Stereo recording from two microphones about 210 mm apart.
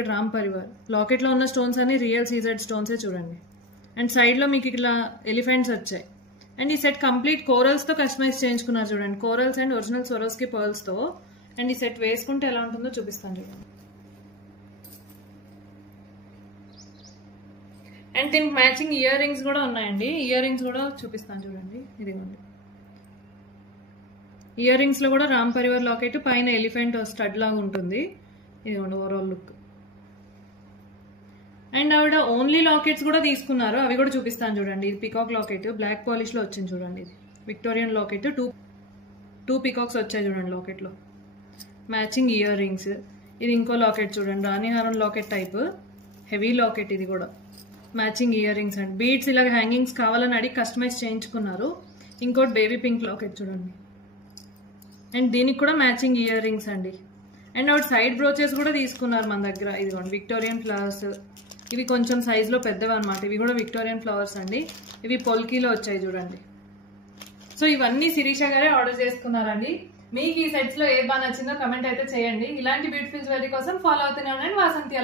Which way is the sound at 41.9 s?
65° left (ahead or behind).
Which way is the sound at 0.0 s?
65° left (ahead or behind).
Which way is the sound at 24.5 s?
65° left (ahead or behind).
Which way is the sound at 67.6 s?
60° left (ahead or behind).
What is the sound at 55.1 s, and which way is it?
A woman's voice, 60° left (ahead or behind).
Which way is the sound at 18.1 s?
15° left (ahead or behind).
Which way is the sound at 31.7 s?
65° left (ahead or behind).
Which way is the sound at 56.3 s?
60° left (ahead or behind).